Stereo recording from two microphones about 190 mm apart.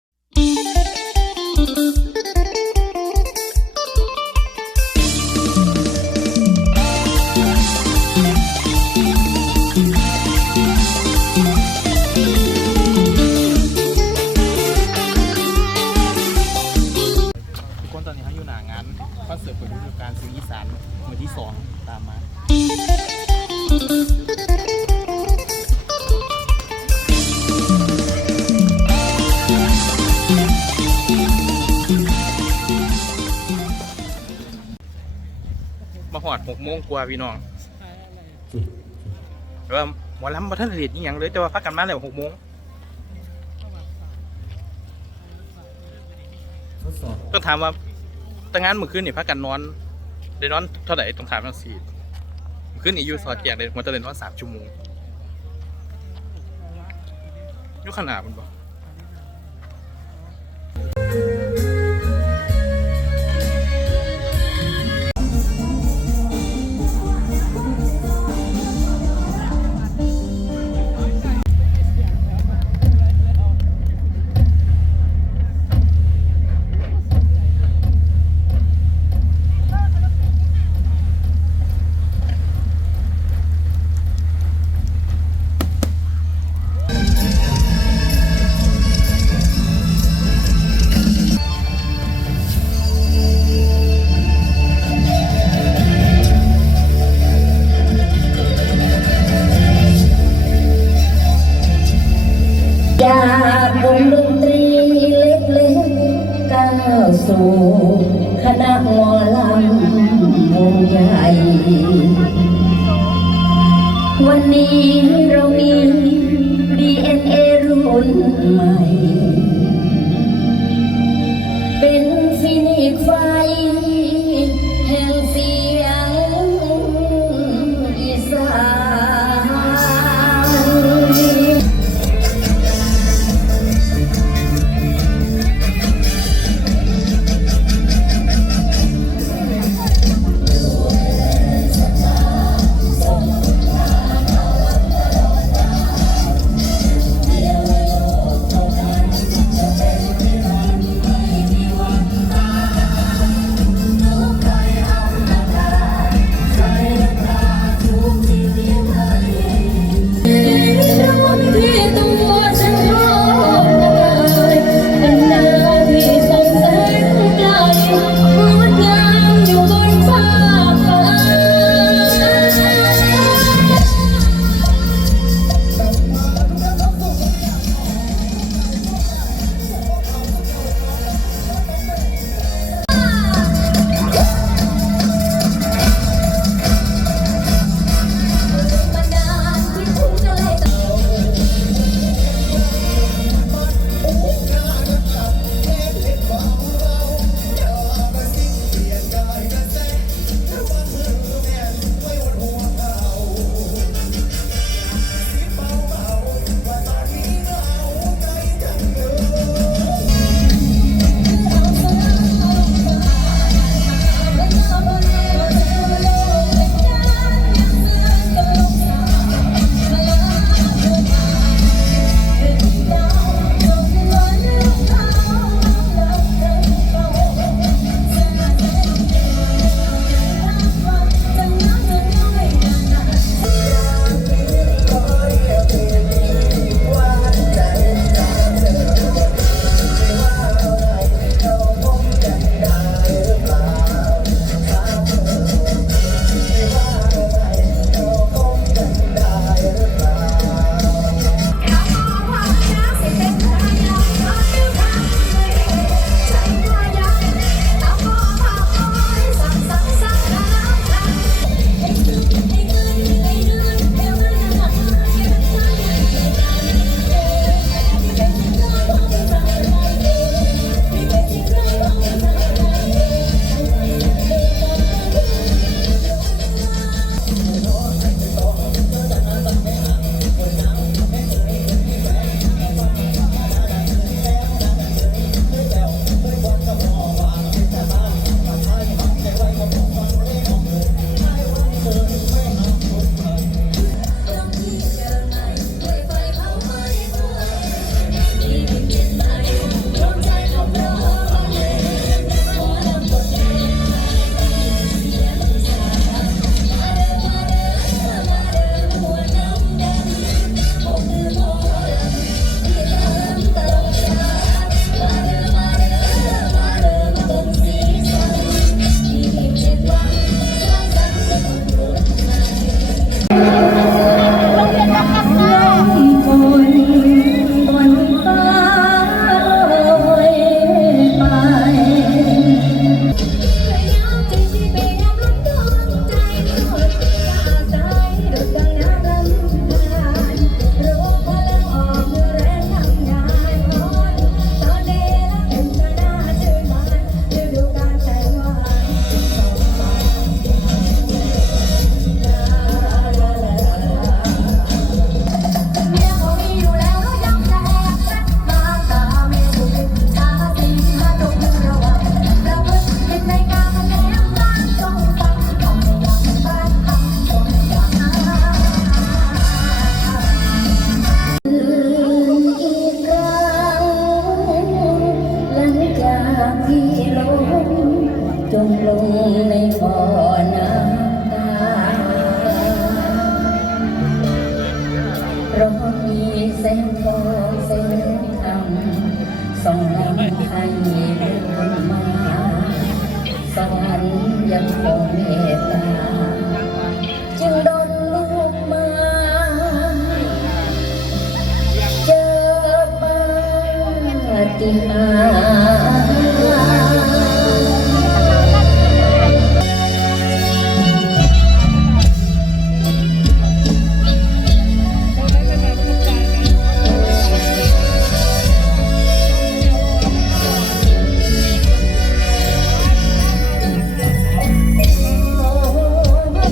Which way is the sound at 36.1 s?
15° right (ahead or behind).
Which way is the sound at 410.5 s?
25° left (ahead or behind).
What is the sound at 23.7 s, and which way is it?
Music, centre (ahead or behind).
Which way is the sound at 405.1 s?
25° left (ahead or behind).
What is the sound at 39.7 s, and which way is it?
Speech, 20° right (ahead or behind).